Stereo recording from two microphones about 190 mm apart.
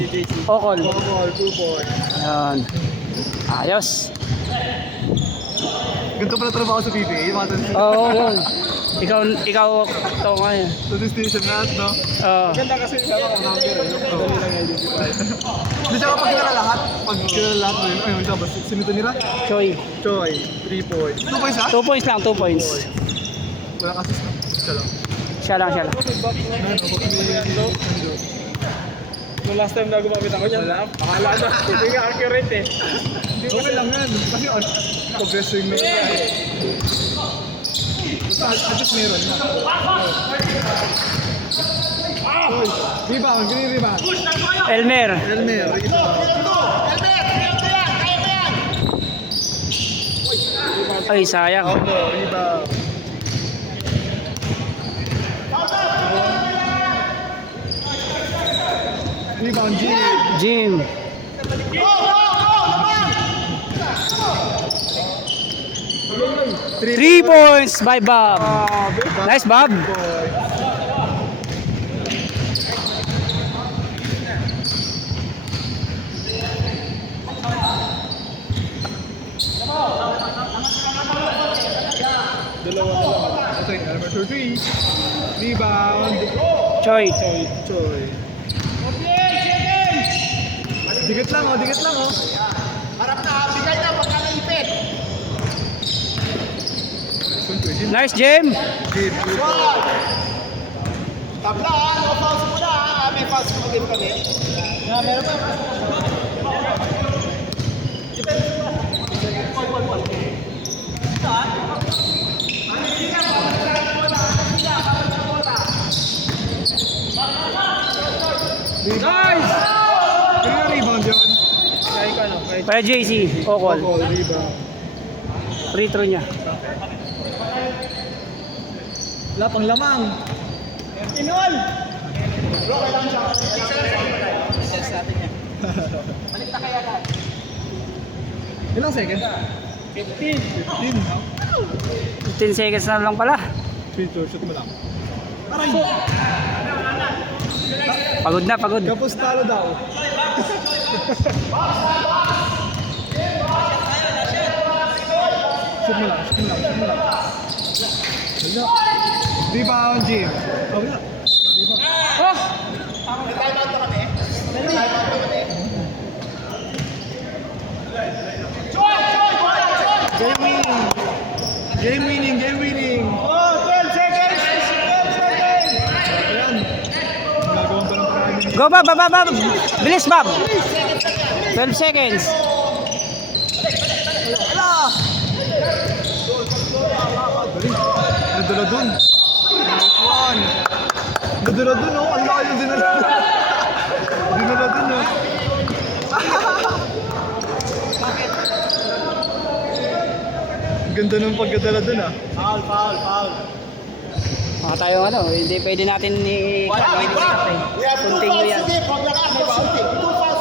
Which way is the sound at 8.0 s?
10° left (ahead or behind).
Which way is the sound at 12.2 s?
50° left (ahead or behind).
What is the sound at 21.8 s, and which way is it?
Speech, 35° left (ahead or behind).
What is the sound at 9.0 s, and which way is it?
Speech, 55° left (ahead or behind).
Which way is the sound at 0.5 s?
20° right (ahead or behind).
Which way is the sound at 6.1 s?
10° left (ahead or behind).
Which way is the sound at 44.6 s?
10° right (ahead or behind).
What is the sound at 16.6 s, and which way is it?
Speech, 10° left (ahead or behind).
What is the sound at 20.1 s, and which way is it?
Speech, 10° left (ahead or behind).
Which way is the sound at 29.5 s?
60° right (ahead or behind).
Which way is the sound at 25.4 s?
20° left (ahead or behind).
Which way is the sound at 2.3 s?
15° left (ahead or behind).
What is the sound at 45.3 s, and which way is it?
Speech, 50° right (ahead or behind).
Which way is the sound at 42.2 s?
65° right (ahead or behind).